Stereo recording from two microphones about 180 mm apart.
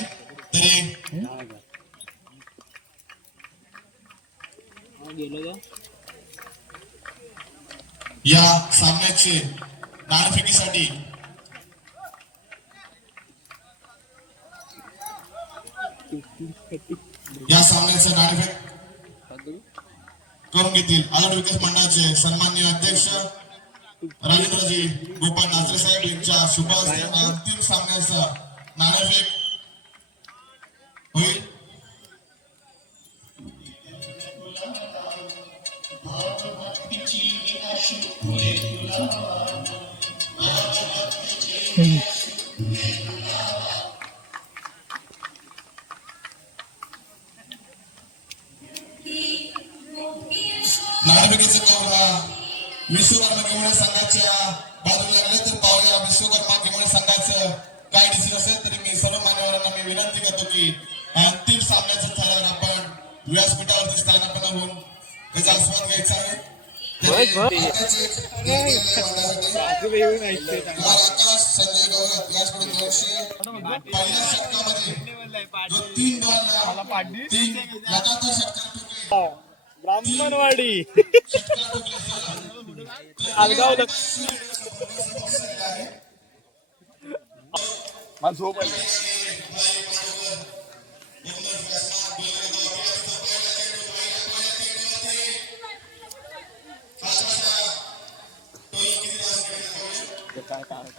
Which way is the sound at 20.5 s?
40° left (ahead or behind).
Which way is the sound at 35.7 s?
45° left (ahead or behind).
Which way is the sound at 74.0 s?
50° left (ahead or behind).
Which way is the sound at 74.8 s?
40° left (ahead or behind).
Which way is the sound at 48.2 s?
65° left (ahead or behind).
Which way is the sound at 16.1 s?
55° left (ahead or behind).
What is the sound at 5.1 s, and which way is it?
Speech, 55° left (ahead or behind).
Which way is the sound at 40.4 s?
45° left (ahead or behind).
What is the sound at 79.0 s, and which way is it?
A man's voice, 45° left (ahead or behind).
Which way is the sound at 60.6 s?
45° left (ahead or behind).